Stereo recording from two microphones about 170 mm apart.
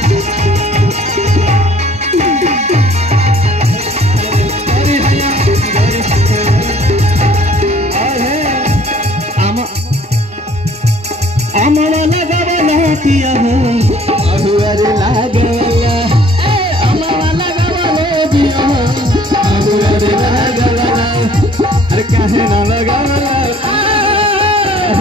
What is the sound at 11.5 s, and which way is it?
Music, 40° right (ahead or behind).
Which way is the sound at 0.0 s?
40° right (ahead or behind).